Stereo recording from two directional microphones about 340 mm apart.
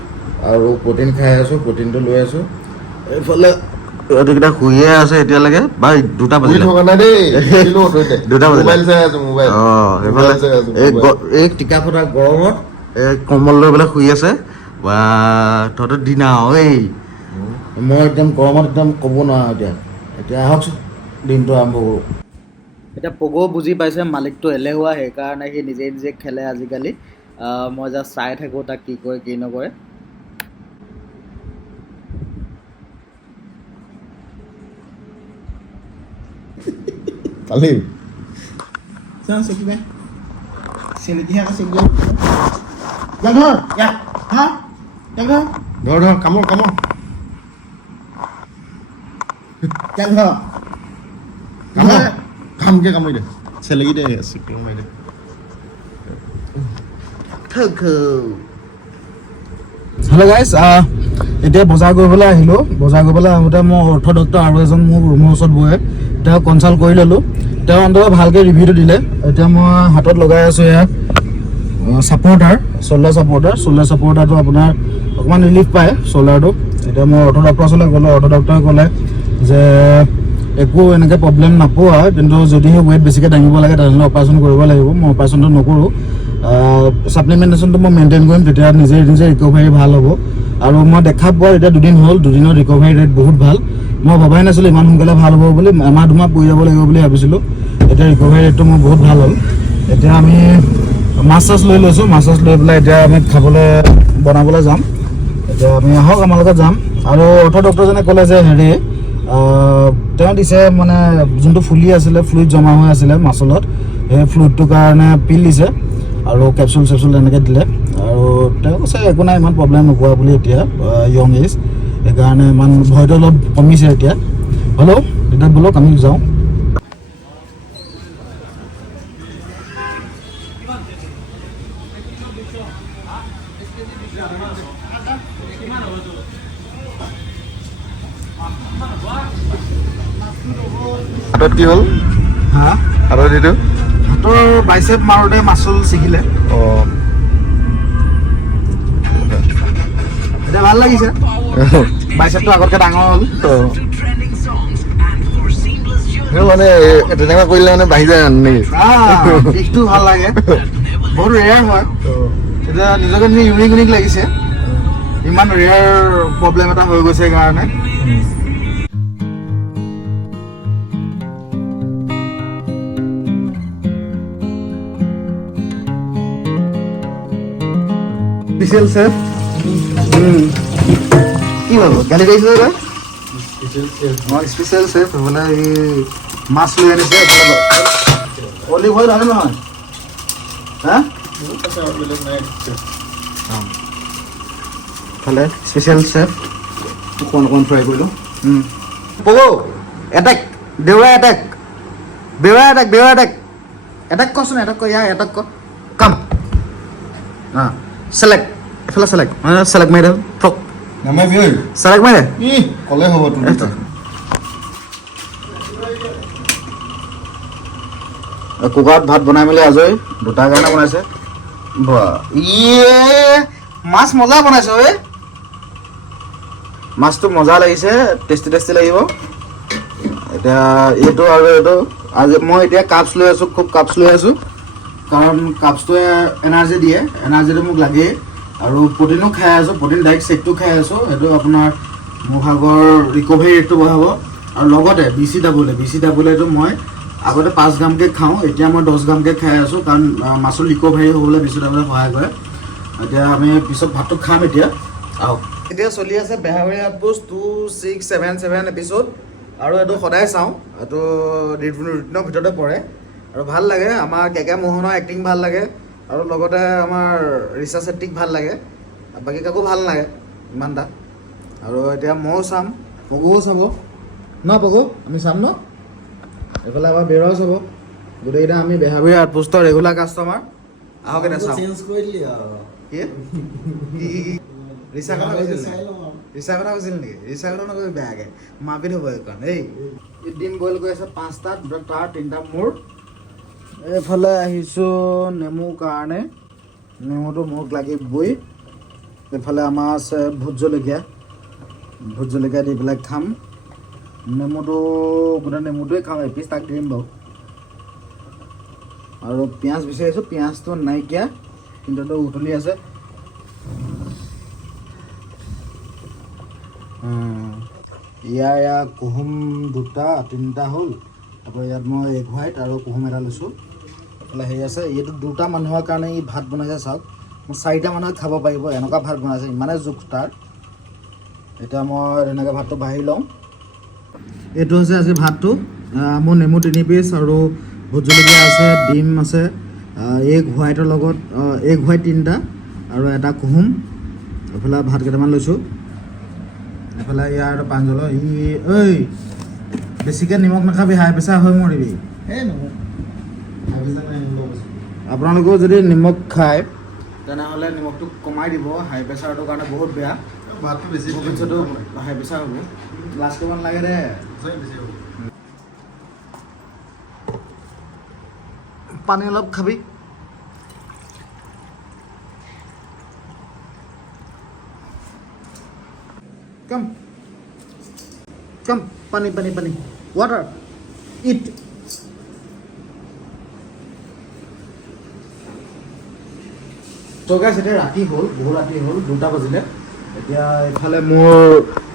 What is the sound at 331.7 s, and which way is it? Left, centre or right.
Speech, centre.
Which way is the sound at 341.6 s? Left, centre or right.
Centre.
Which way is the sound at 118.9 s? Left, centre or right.
Centre.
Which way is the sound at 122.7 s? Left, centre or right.
Centre.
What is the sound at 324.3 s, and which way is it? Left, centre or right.
Speech, centre.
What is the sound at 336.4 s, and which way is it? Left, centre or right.
Clang, centre.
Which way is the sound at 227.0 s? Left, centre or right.
Centre.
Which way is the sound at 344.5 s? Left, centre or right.
Centre.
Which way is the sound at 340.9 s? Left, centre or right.
Right.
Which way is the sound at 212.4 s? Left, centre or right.
Centre.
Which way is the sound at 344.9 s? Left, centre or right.
Centre.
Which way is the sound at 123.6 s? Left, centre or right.
Centre.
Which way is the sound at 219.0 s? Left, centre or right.
Centre.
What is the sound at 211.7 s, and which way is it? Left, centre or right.
A man's voice, centre.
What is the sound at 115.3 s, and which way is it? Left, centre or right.
A man's voice, centre.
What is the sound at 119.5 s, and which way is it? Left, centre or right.
A man's voice, centre.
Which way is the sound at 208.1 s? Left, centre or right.
Centre.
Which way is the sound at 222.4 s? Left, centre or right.
Centre.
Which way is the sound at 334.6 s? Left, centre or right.
Centre.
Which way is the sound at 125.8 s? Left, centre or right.
Centre.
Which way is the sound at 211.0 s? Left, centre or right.
Centre.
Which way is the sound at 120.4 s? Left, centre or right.
Centre.